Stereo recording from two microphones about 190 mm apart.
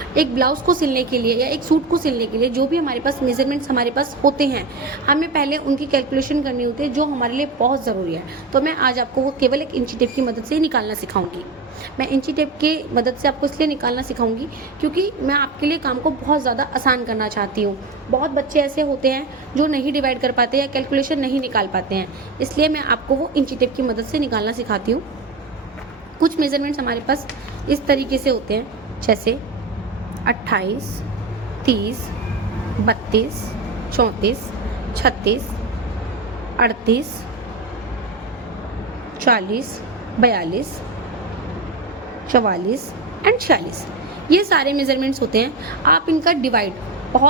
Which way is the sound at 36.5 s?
60° right (ahead or behind).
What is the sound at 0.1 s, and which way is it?
A woman's voice, 50° right (ahead or behind).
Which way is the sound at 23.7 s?
50° right (ahead or behind).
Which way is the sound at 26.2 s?
50° right (ahead or behind).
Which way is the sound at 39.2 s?
50° right (ahead or behind).